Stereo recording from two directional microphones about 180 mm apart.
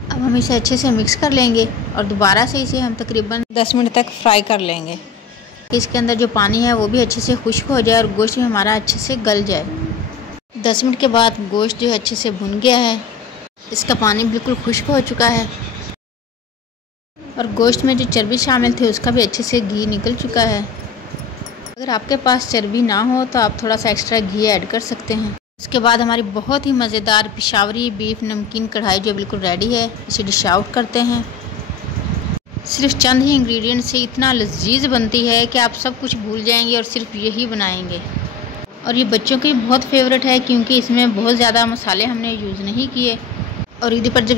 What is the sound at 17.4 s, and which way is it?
A woman's voice, 20° left (ahead or behind).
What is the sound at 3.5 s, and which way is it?
A woman's voice, 30° left (ahead or behind).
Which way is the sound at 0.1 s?
20° left (ahead or behind).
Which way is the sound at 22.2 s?
20° left (ahead or behind).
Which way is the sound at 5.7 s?
20° left (ahead or behind).